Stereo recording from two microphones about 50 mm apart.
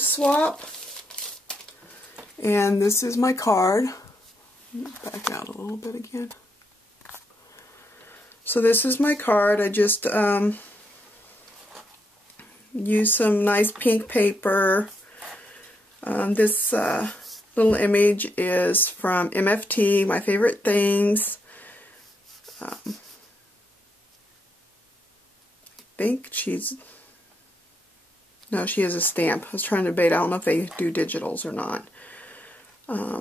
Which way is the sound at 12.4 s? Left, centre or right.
Left.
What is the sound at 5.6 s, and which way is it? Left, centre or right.
Speech, left.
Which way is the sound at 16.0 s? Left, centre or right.
Left.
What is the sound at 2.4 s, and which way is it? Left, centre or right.
Speech, left.